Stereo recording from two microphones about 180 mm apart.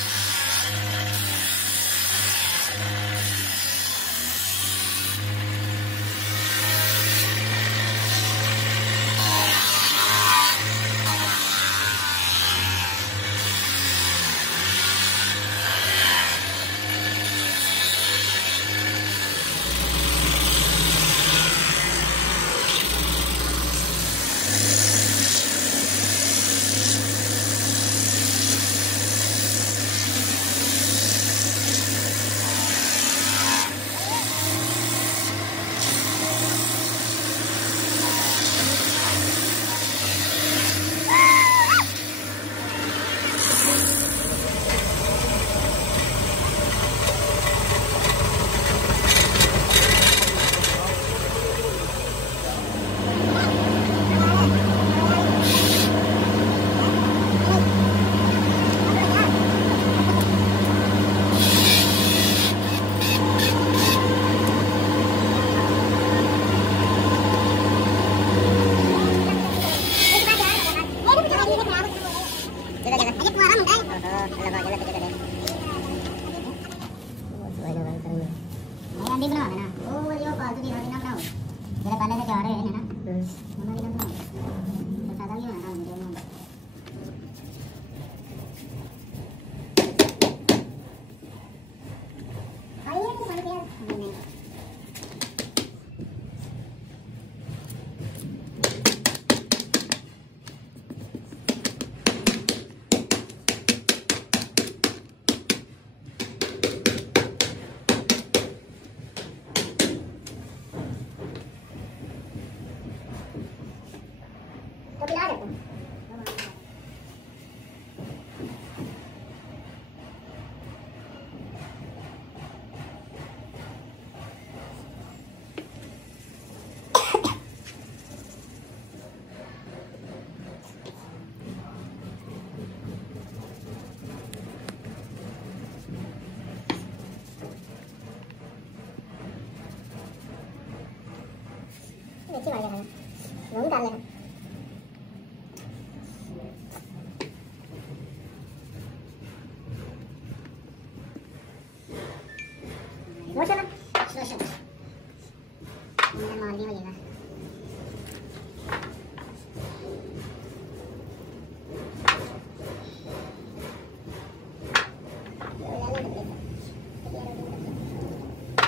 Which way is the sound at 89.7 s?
5° left (ahead or behind).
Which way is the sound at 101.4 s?
10° right (ahead or behind).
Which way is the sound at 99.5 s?
10° right (ahead or behind).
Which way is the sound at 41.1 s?
60° left (ahead or behind).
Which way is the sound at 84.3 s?
Centre (ahead or behind).